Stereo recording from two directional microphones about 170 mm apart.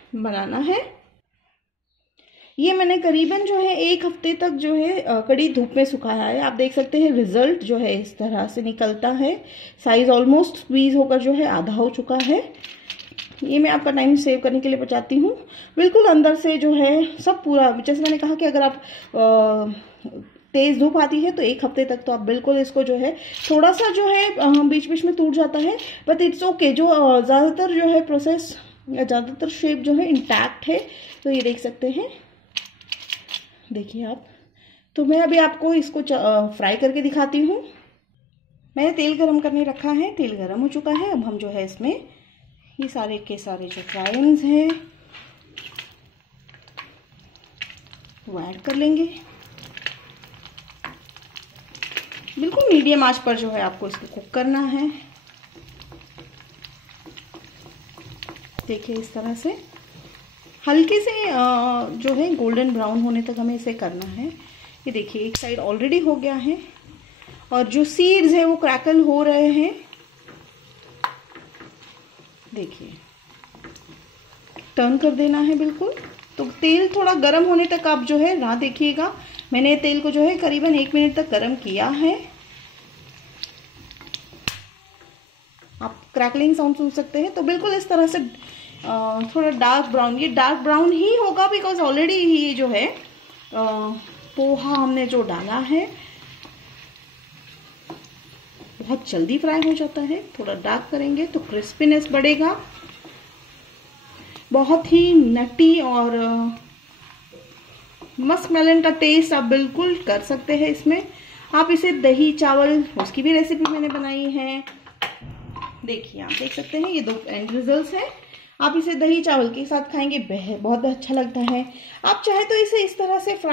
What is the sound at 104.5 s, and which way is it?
A woman's voice, 55° left (ahead or behind).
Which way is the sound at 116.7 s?
60° left (ahead or behind).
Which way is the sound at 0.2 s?
55° left (ahead or behind).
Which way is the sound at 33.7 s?
50° left (ahead or behind).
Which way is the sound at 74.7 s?
45° left (ahead or behind).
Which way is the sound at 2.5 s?
50° left (ahead or behind).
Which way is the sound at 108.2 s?
60° left (ahead or behind).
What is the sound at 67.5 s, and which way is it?
A woman's voice, 50° left (ahead or behind).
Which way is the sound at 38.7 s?
55° left (ahead or behind).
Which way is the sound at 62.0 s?
50° left (ahead or behind).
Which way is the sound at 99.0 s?
55° left (ahead or behind).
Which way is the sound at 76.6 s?
50° left (ahead or behind).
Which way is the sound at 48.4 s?
55° left (ahead or behind).